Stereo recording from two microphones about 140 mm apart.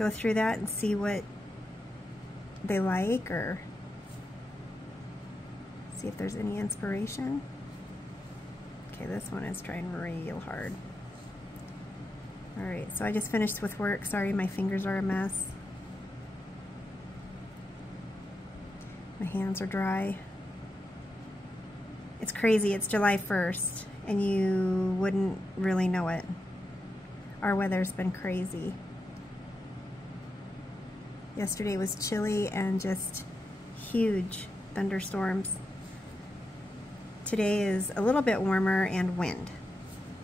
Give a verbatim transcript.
go through that and see what they like, or see if there's any inspiration. Okay, this one is trying real hard. Alright, so I just finished with work. Sorry, my fingers are a mess. My hands are dry. It's crazy, it's July first, and you wouldn't really know it. Our weather's been crazy. Yesterday was chilly and just huge thunderstorms. Today is a little bit warmer and wind.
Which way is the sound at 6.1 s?
20° left (ahead or behind).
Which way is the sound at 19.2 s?
15° left (ahead or behind).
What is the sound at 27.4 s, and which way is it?
Speech, 15° left (ahead or behind).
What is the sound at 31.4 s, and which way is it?
A woman's voice, 20° left (ahead or behind).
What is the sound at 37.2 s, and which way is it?
Speech, 5° left (ahead or behind).